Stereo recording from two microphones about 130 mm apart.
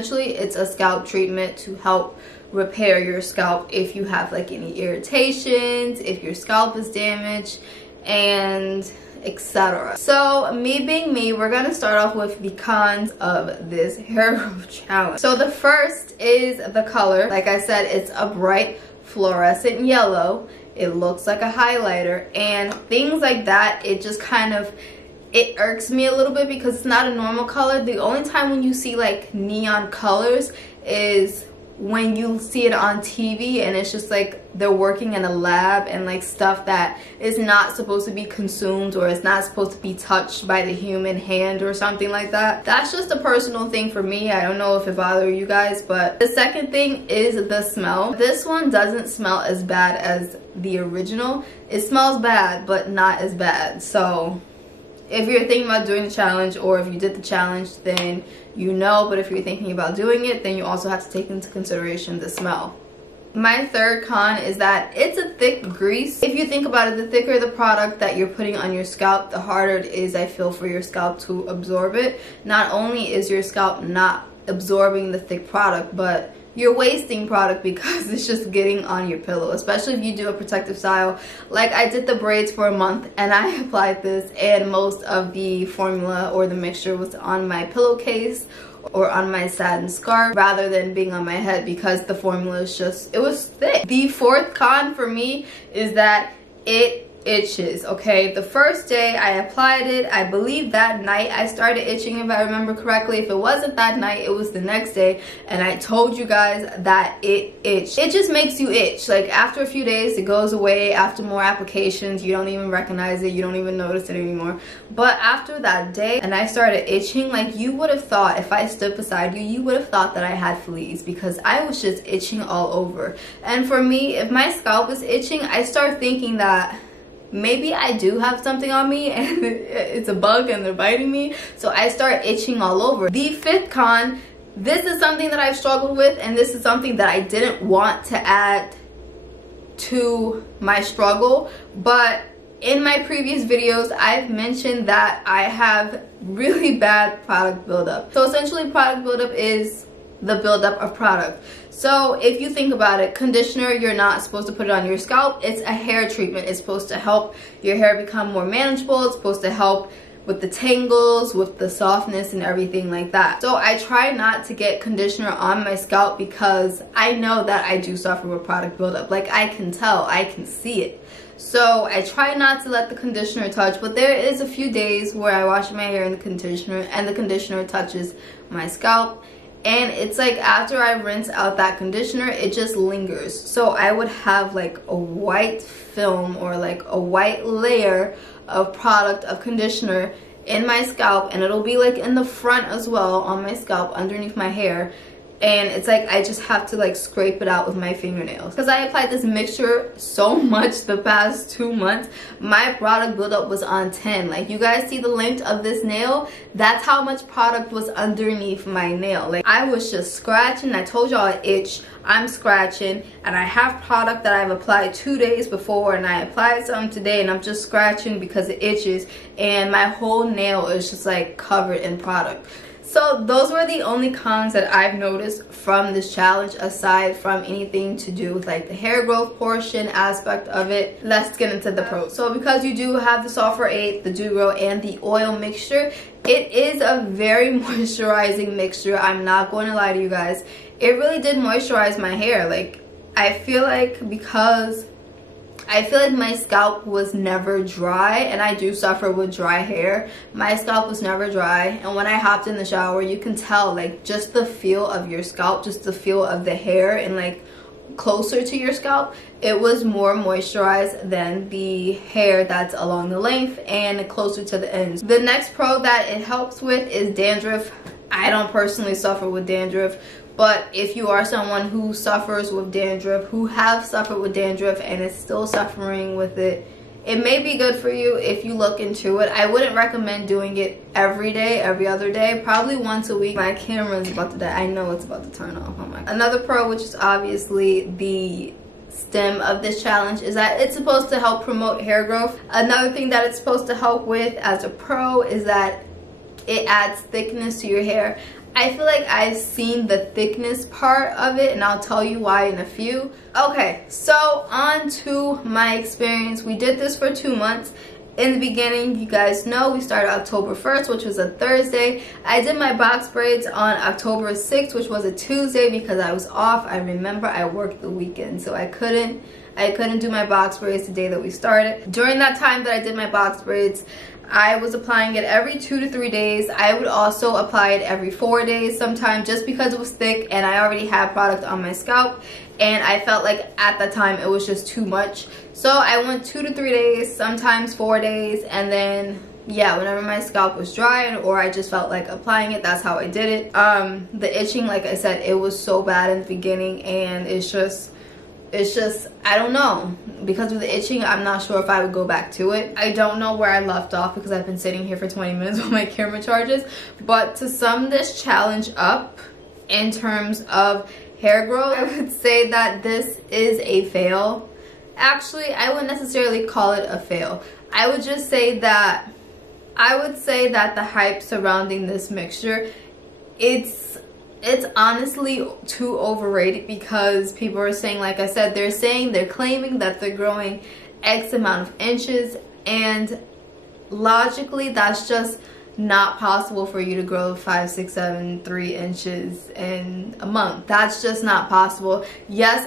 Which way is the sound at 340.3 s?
5° left (ahead or behind).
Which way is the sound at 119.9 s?
5° left (ahead or behind).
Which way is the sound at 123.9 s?
5° left (ahead or behind).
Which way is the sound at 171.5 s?
10° left (ahead or behind).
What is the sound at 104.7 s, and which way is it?
Speech, 5° left (ahead or behind).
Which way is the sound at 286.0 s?
5° left (ahead or behind).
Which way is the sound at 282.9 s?
10° right (ahead or behind).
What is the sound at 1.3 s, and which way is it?
A woman's voice, 5° left (ahead or behind).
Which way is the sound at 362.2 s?
5° left (ahead or behind).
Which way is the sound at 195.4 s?
10° left (ahead or behind).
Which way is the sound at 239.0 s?
5° left (ahead or behind).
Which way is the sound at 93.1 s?
5° left (ahead or behind).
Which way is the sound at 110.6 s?
5° left (ahead or behind).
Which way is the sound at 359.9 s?
10° left (ahead or behind).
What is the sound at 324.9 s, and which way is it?
A woman's voice, 5° left (ahead or behind).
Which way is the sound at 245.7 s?
Centre (ahead or behind).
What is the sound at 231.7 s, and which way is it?
A woman's voice, centre (ahead or behind).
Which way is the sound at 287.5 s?
20° right (ahead or behind).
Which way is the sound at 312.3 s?
5° left (ahead or behind).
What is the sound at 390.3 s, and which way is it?
A woman's voice, 5° left (ahead or behind).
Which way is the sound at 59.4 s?
5° left (ahead or behind).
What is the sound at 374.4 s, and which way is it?
A woman's voice, centre (ahead or behind).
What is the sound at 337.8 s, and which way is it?
A woman's voice, 10° left (ahead or behind).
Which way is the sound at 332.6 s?
5° left (ahead or behind).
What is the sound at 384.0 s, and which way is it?
A woman's voice, centre (ahead or behind).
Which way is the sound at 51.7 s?
5° left (ahead or behind).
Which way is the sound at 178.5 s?
Centre (ahead or behind).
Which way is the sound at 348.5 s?
5° left (ahead or behind).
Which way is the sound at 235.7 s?
10° left (ahead or behind).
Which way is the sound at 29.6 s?
5° left (ahead or behind).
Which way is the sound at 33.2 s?
5° left (ahead or behind).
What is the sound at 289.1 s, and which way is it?
A woman's voice, centre (ahead or behind).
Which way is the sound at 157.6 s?
5° left (ahead or behind).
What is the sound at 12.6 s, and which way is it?
A woman's voice, 5° left (ahead or behind).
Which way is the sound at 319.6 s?
5° left (ahead or behind).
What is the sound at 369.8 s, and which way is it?
A woman's voice, centre (ahead or behind).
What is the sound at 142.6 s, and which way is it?
A woman's voice, 5° left (ahead or behind).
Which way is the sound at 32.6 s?
5° right (ahead or behind).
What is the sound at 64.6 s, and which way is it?
A woman's voice, centre (ahead or behind).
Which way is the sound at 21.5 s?
5° left (ahead or behind).